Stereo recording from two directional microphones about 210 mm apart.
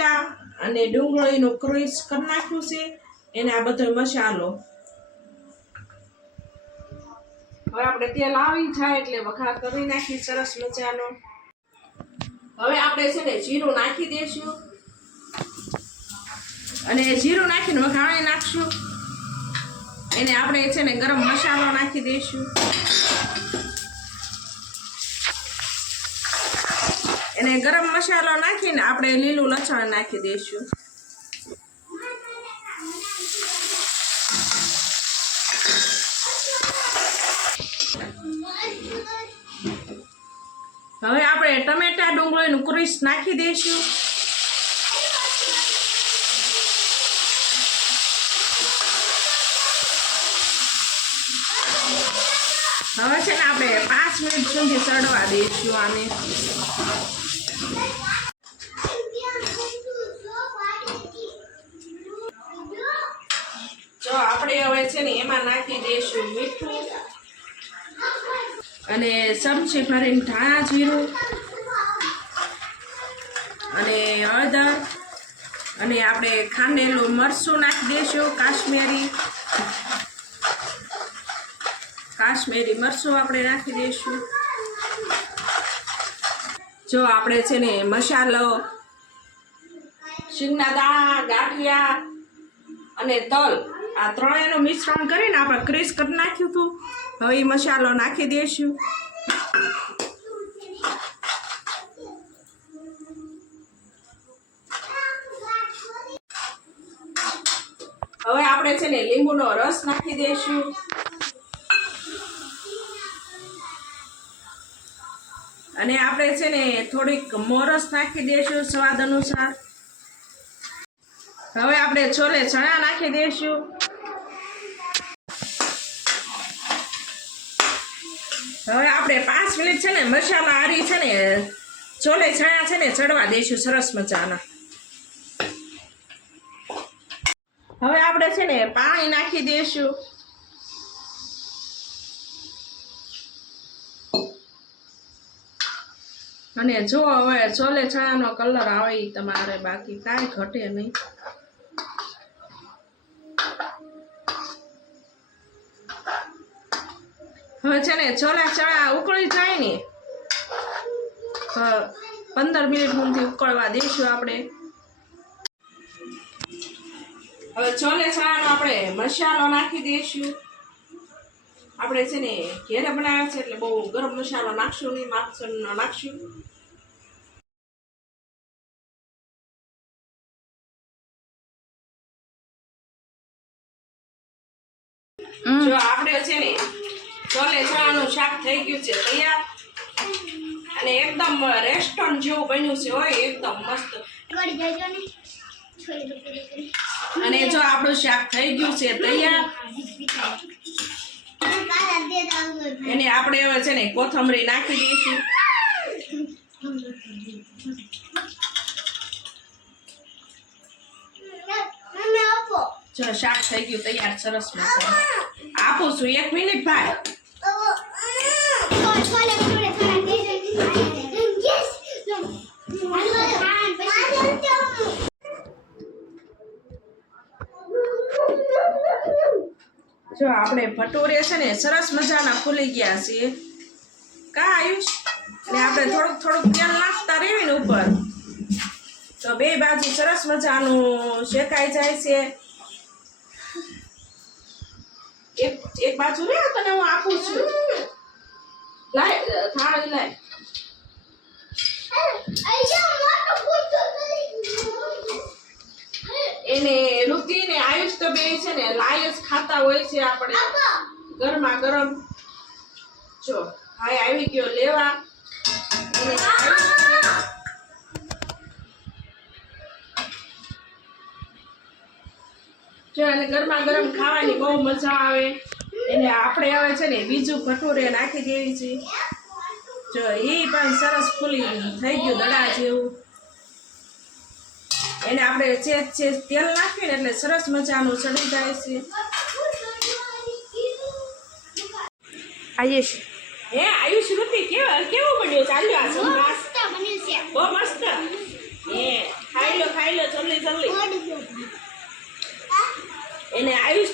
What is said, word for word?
અને ડુંગળીનો ક્રશ કરી નાખ્યું છે એને આ બધો મસાલો હવે આપણે તેલ આવી જાય એટલે વઘાર કરી નાખી સરસ મજાનો હવે આપણે છે ને જીરું નાખી દઈશું અને જીરું નાખીને વઘાણી નાખશું એને આપણે છે ને ગરમ મસાલો નાખી દઈશું એને ગરમ મસાલો નાખીને આપણે લીલું લસણ નાખી દઈશું હવે આપણે ટમેટા ડુંગળીનું ક્રશ નાખી દઈશું હવે છે ને આપણે પાંચ મિનિટ સુધી સડવા દઈશું આને જો આપણે હવે છે ને એમાં નાખી દઈશું મીઠું અને ચમચી ભરીને ધાણા જીરું અને હળદર અને આપણે ખાંડેલું મરચું નાખી દઈશું કાશ્મીરી કાશ્મીરી મરચું આપણે નાખી દઈશું જો આપણે છે ને મસાલો શીંગના દાણા ગાંઠિયા અને તલ આ ત્રણેયનું મિશ્રણ કરીને આપણે ક્રશ કરી નાખ્યું હતું હવે એ મસાલો નાખી દઈશું હવે આપણે છે ને લીંબુનો રસ નાખી દઈશું અને આપણે છે ને થોડીક મોરસ નાખી દઈશું સ્વાદ અનુસાર હવે આપણે છોલે ચણા નાખી દઈશું હવે આપણે પાંચ મિનિટ છે ને મસાલા હારી છે ને છોલે ચણા છે ને ચડવા દઈશું સરસ મજાના હવે આપણે છે ને પાણી નાખી દઈશું અને જો હવે છોલે ચણાનો કલર આવે તમારે બાકી કાંઈ ઘટે નહીં હવે છે ને છોલા ચણા ઉકળી જાય ને પંદર મિનિટ સુધી ઉકળવા દઈશું આપણે. હવે છોલે ચણાનો આપણે મસાલો નાખી દઈશું. આપણે છે ને ઘેરે બનાવ્યા છે એટલે બહુ ગરમ મસાલો નાખશું નહીં, માપસરનો નાખશું. જો આપણે છે ને છોલે ચણાનું શાક થઈ ગયું છે તૈયાર અને એકદમ રેસ્ટોરન્ટ જેવું બન્યું છે. હોય એકદમ મસ્ત. અને જો આપણું શાક થઈ ગયું છે તૈયાર. એને આપણે હવે છે ને કોથમરી નાખી દઈશું. જો શાક થઈ ગયું તૈયાર સરસ મજાનું. આપું છું એક મિનિટ ભાઈ. જો આપણે ભટુરે છે ને સરસ મજાના ફૂલી ગયા છીએ કા આયુષ. ને આપણે થોડુંક થોડુંક તેલ નાખતા રહેવી ને ઉપર તો બે બાજુ સરસ મજાનું શેકાઈ જાય છે. એક એક બાજુ ને તને હું આપું છું. લાય થાળી લાય. એને રુચિ ને આયુષ તો બે છે ને લાય જ ખાતા હોય છે આપણે ગરમા ગરમ. જો ભાઈ આવી ગયો લેવા. જો એને ગરમા ગરમ ખાવાની બહુ મજા આવે. એને આપણે હવે છે ને બીજું ભટુરે નાખી દેવી છે. જો એ પણ સરસ ફૂલી થઈ ગયું દડા જેવું. એને આપણે ચેચ ચેચ તેલ નાખીને એટલે સરસ મજાનું ચડી જાય છે. આયુષ હે આયુષ રૂપી કેવું કેવું બન્યું? ચાલ્યો આ સંભાસ બહુ મસ્ત. હે ખાઈ લો ખાઈ લો જલ્દી જલ્દી. એને આયુષ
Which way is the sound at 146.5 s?
55° left (ahead or behind).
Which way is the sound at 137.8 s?
30° left (ahead or behind).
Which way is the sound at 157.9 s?
55° left (ahead or behind).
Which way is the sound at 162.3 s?
55° left (ahead or behind).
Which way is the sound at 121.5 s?
55° left (ahead or behind).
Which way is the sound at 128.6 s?
55° left (ahead or behind).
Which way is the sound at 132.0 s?
50° left (ahead or behind).